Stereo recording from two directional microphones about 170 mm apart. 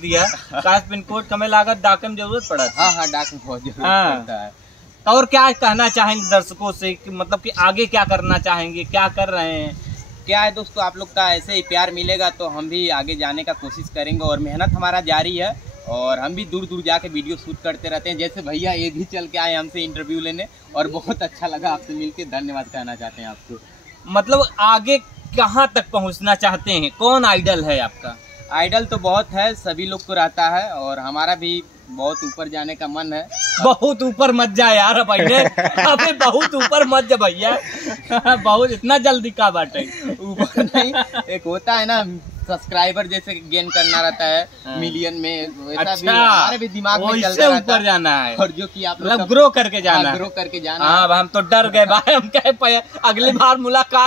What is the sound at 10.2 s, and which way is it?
Speech, 5° left (ahead or behind).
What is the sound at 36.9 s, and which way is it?
A man's voice, 15° right (ahead or behind).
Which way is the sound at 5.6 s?
15° right (ahead or behind).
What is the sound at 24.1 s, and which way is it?
A man's voice, 15° right (ahead or behind).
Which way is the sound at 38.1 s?
Centre (ahead or behind).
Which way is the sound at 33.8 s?
15° right (ahead or behind).